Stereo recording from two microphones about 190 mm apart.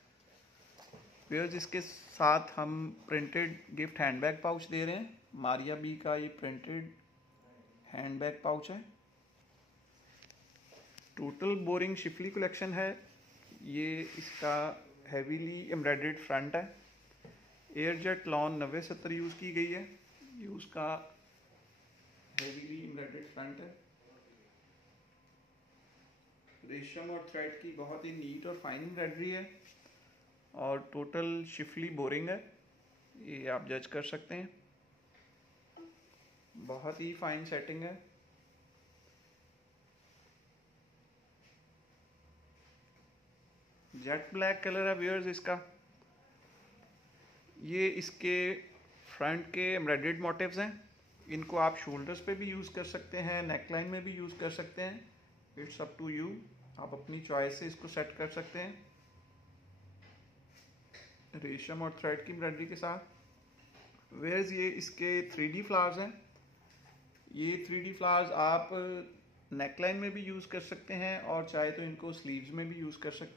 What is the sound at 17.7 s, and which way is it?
Speech, 10° left (ahead or behind).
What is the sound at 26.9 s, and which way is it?
Speech, 35° left (ahead or behind).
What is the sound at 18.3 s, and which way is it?
Speech, 10° left (ahead or behind).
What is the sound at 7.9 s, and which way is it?
Speech, 30° left (ahead or behind).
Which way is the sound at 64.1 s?
15° left (ahead or behind).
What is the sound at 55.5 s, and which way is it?
A man's voice, 20° left (ahead or behind).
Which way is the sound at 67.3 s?
25° left (ahead or behind).